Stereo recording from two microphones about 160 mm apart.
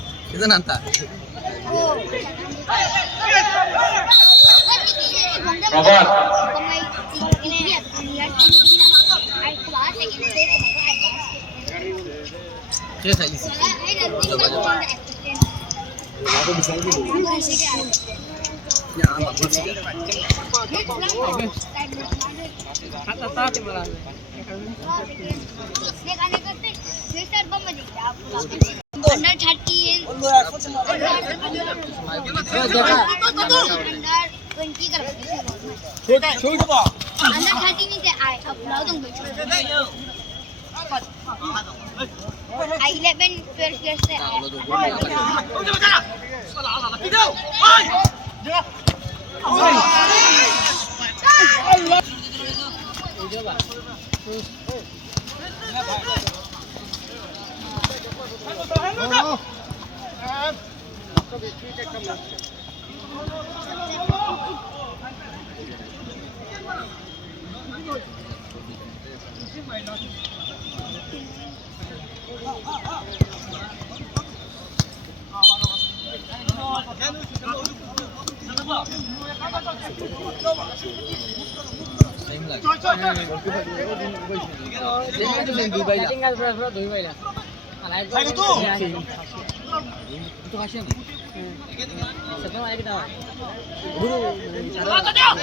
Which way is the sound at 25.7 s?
45° right (ahead or behind).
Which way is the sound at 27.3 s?
55° right (ahead or behind).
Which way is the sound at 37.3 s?
25° right (ahead or behind).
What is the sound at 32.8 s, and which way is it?
Speech, 15° left (ahead or behind).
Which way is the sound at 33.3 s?
5° right (ahead or behind).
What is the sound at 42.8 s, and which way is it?
Speech, 60° right (ahead or behind).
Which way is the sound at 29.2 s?
40° right (ahead or behind).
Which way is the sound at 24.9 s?
50° right (ahead or behind).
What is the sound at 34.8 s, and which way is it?
Children playing, 45° right (ahead or behind).